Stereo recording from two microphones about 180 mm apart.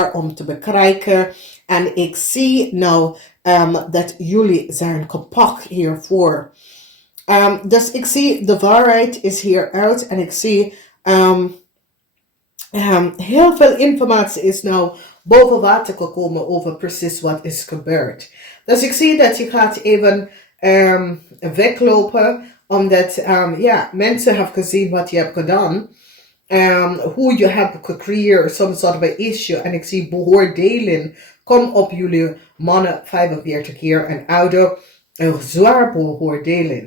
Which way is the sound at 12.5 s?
40° left (ahead or behind).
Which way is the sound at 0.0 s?
45° left (ahead or behind).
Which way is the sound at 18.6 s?
65° left (ahead or behind).